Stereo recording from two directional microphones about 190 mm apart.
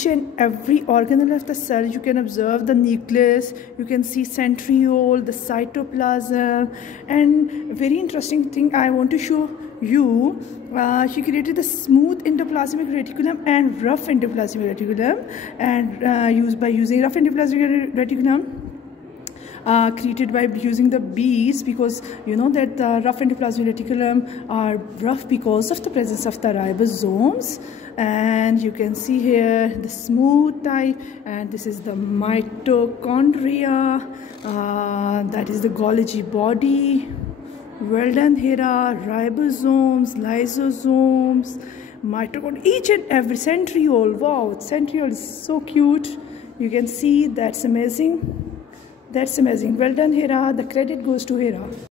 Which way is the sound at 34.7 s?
40° left (ahead or behind).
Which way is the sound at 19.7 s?
35° left (ahead or behind).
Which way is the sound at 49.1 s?
35° left (ahead or behind).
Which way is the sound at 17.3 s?
35° left (ahead or behind).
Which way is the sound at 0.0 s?
40° left (ahead or behind).